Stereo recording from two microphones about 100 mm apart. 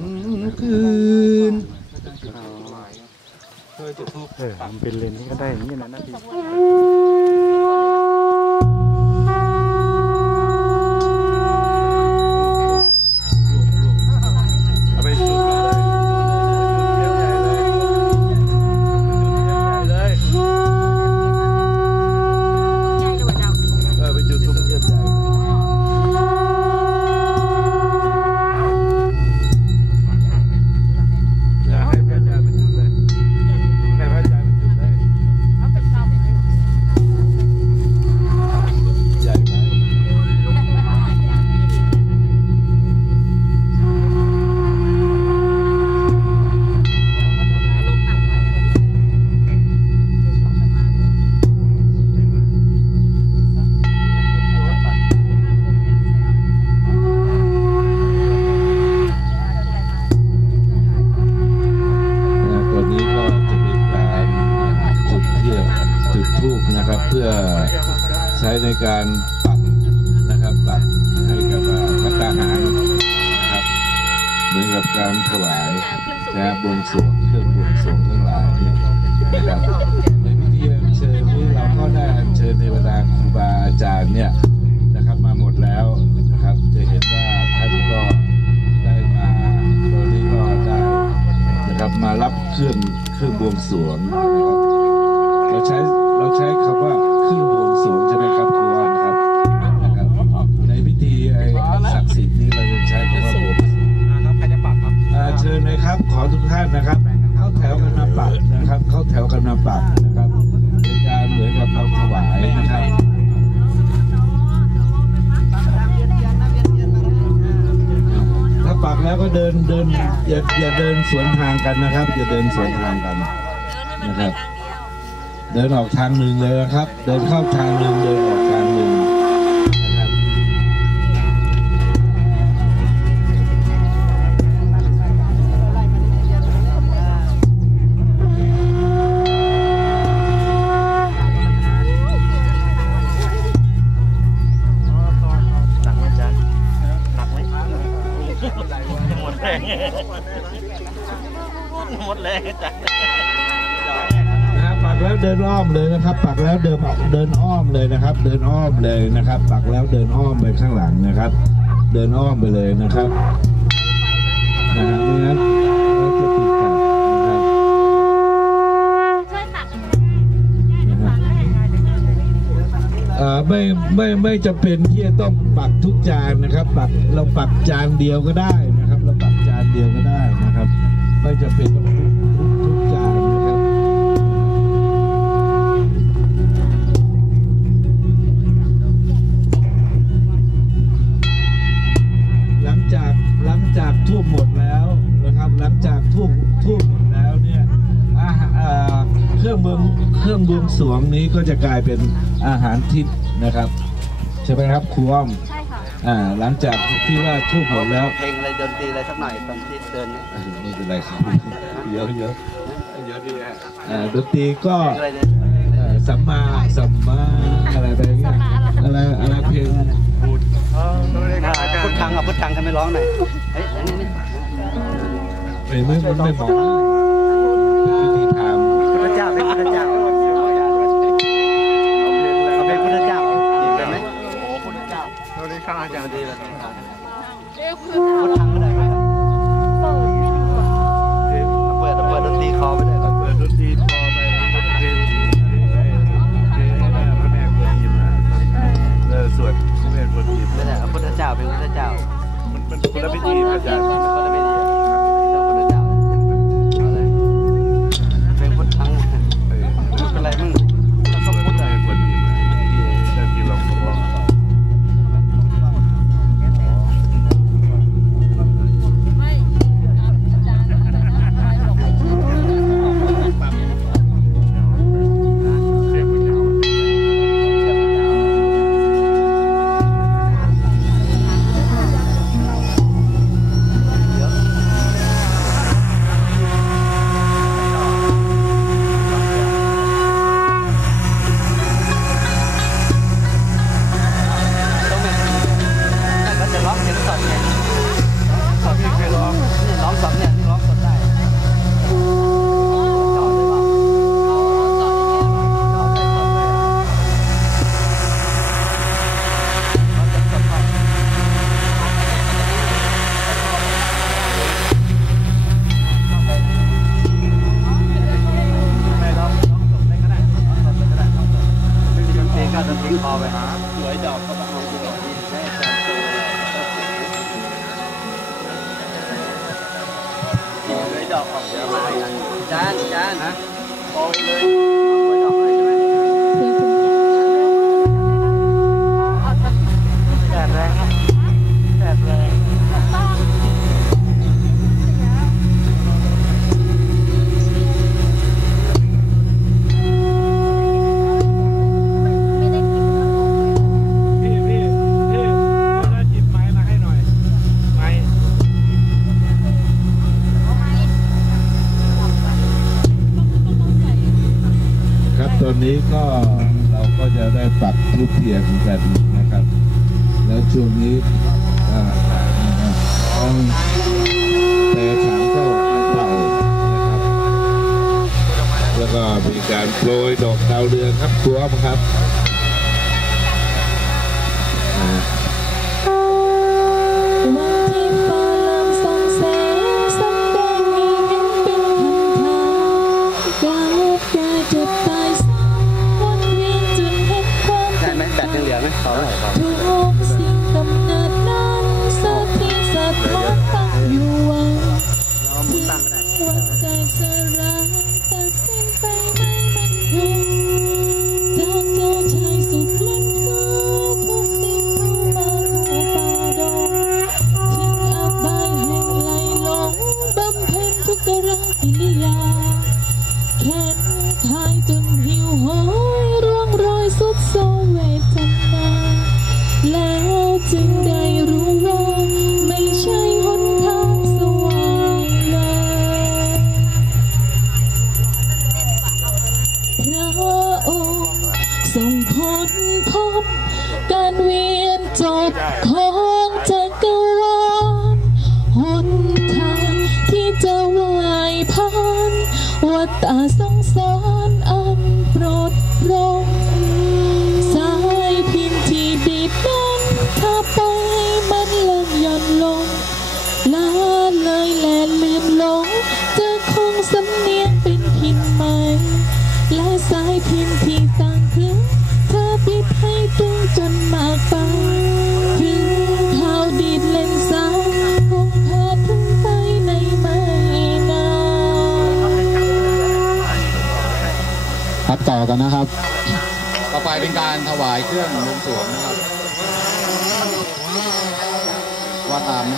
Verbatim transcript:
คืนเออมันเป็นเลนที่ก็ได้อย่างนี้นะนะพี่เพื่อใช้ในการปักนะครับปักให้กับพระทหารนะครับเหมือนกับการถวายแก่บวงสรวงเครื่องบวงสรวงทั้งหลายนะครับในพิธีอัญเชิญนี้เราก็ได้อัญเชิญเทวดาครูบาอาจารย์เนี่ยนะครับมาหมดแล้วนะครับจะเห็นว่าท่านก็ได้มาตอนนี้ก็ได้นะครับมารับเครื่องเครื่องบวงสรวงเราใช้เราใช้คำว่าเครื่องบวงสรวงใช่ไหมครับครูอ้อนครับนะครับในพิธีไอ้ศักดิ์สิทธิ์นี้เราจะใช้คำว่าบวงสรวงครับใครจะปักครับเชิญเลยครับขอทุกท่านนะครับเข้าแถวกันมาปักนะครับเข้าแถวกันมาปักนะครับเป็นการเหมือนกับเราถวายนะครับถ้าปักแล้วก็เดินเดินอย่าอย่าเดินสวนทางกันนะครับอย่าเดินสวนทางกันนะครับเดินออกทางหนึ่งเลยนะครับเดินเข้าทางหนึ่งเดินออกทางหนึ่งนะครับหนักไหมจ๊ะหนักไหมหมดแรงหมดแรงจ๊ะปักแล้วเดินอ้อมเลยนะครับปักแล้วเดินออกเดินอ้อมเลยนะครับเดินอ้อมเลยนะครับปักแล้วเดินอ้อมไปข้างหลังนะครับเดินอ้อมไปเลยนะครับนะครับไม่งั้นเราจะติดขัดนะครับอ่าไม่ไม่ไม่จำเป็นที่จะต้องปักทุกจานนะครับปักเราปักจานเดียวก็ได้นะครับเราปักจานเดียวก็ได้นะครับไม่จำเป็นต้องทุกทุกจานนะครับหลังจากทูบหมดแล้วนะครับหลังจากทูบทูบหมดแล้วเนี่ยเครื่องบวงเครื่องบวงสรวงนี้ก็จะกลายเป็นอาหารทิพย์นะครับใช่ไหมครับครูอ้อมใช่ค่ะอ่าหลังจากที่ว่าทูบหมดแล้วเพลงอะไรดนตรีอะไรสักหน่อยตอนที่เดินเนี่ยไม่เป็นไรครับเยอะเยอะเยอะดีอ่าดนตรีก็สัมมาสัมมาอะไรไปเงี้ยอะไรอะไรเพลงพูดพุทธังอ่ะพุทธังทำไมร้องหน่อยเฮ้ยอันนี้ไม่ไม่ไม่ไม่บอกพิธีธรรมพระเจ้าเป็นพระเจ้าเอาเป็นพระเจ้าเป็นไหมโอ้พระเจ้าสวัสดีครับอาจารย์ดีเลยพุทธังก็ได้ไหมเปิดเปิดดนตรีคอไปได้เปิดดนตรีคอไปเพลงเพลงพระแม่กวนอิมเออสวดพระแม่กวนอิมไม่ได้พระเจ้าเป็นพระเจ้า มันคนละพิธีอาจารย์คนละพิธีเราคนละเจ้าอะไรเป็นคนทั้งเออเป็นไรมึงเราต้องพูดอะไรคนนี้มาที่เจ้าที่เราบอกว่าจานจานฮะโอ้ยเลยโอ้ยดอกเลยใช่ไหมแดดแรงแดดแรงตอนนี้ก็เราก็จะได้ปักธูปเทียนกันนะครับแล้วช่วงนี้ต้องแต่ถามก็เป่านะครับแล้วก็มีการโปรยดอกดาวเรืองครับตัวครับเขาไหนครับทุกสิ่งกำเนิดนั้นสักที่สักพักอยู่วันเราหมุนตั้งก็ได้วันแตกสลายตัดสิ้นไปไม่มันคงจากเจ้าชายสุดล้นค่าทุกสิ่งเข้ามาเข้าป่าดงทิ้งอาบายแห่งไหลหลงบำเพ็ญทุกกระกิริยาแขนขายจนหิวโหยร่วงรอยสุดโซเวทนาแล้วจึงได้รู้ว่าไม่ใช่หนทางสว่างเลยพระองค์ทรงค้นพบการเวียนจบของจักรวาลหนทางที่จะว่ายผ่านวัฏฏะสงสารอันโปรดปรานสายพินที่บีบนั้นถ้าไปมันเลื่อนย่อนลงละเลยแลลืมลงจะคงสำเนียงเป็นพินใหม่และสายพินที่ต่างครึ่งถ้าปิดให้ตึงจนมากไปถึงข่าวดีดเล่นสาวคงพาถึงไปในไม่นานครับต่อกันนะครับต่อไปเป็นการถวายเครื่องบวงสรวงนะครับว่าตาม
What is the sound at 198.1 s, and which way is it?
Music, 15° right (ahead or behind).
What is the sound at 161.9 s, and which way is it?
Speech, 5° right (ahead or behind).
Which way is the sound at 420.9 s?
10° right (ahead or behind).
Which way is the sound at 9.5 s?
5° left (ahead or behind).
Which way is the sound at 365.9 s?
20° right (ahead or behind).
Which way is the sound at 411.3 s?
10° right (ahead or behind).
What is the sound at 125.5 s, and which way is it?
Speech, 5° right (ahead or behind).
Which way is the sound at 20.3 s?
Centre (ahead or behind).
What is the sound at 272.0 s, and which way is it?
Music, 45° right (ahead or behind).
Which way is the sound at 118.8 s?
Centre (ahead or behind).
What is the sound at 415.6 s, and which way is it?
Music, 10° left (ahead or behind).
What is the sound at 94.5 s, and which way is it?
Shofar, 40° right (ahead or behind).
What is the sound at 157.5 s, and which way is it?
Speech, 10° right (ahead or behind).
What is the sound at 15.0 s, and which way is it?
Music, 10° left (ahead or behind).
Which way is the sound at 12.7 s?
20° left (ahead or behind).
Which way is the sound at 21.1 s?
15° right (ahead or behind).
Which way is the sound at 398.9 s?
15° left (ahead or behind).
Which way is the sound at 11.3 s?
10° right (ahead or behind).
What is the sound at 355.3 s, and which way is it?
Music, 30° right (ahead or behind).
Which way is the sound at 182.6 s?
15° right (ahead or behind).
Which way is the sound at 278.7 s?
65° right (ahead or behind).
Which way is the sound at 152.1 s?
5° right (ahead or behind).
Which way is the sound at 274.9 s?
35° right (ahead or behind).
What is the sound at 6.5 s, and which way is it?
Shofar, 20° right (ahead or behind).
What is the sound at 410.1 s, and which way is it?
Music, 15° left (ahead or behind).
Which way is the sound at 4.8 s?
65° left (ahead or behind).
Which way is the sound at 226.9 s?
35° right (ahead or behind).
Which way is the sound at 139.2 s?
Centre (ahead or behind).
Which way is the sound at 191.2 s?
5° left (ahead or behind).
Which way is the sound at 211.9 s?
Centre (ahead or behind).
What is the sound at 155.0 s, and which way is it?
Music, 5° right (ahead or behind).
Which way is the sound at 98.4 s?
20° right (ahead or behind).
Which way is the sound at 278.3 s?
Centre (ahead or behind).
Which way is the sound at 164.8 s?
Centre (ahead or behind).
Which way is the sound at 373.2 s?
5° left (ahead or behind).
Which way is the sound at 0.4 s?
15° right (ahead or behind).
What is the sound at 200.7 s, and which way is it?
Speech, 15° right (ahead or behind).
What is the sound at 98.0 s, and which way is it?
Foghorn, 15° right (ahead or behind).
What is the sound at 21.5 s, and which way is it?
Music, 5° right (ahead or behind).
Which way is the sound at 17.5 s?
30° left (ahead or behind).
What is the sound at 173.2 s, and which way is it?
Speech, 15° right (ahead or behind).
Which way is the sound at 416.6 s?
20° right (ahead or behind).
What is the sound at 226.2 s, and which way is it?
Speech, 10° right (ahead or behind).